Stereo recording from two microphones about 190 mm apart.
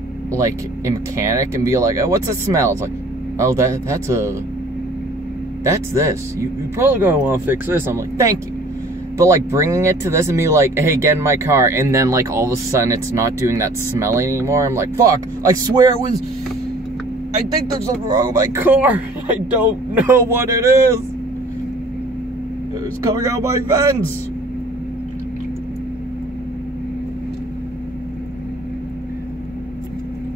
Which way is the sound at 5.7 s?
15° right (ahead or behind).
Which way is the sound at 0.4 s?
15° right (ahead or behind).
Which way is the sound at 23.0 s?
15° right (ahead or behind).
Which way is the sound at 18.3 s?
10° right (ahead or behind).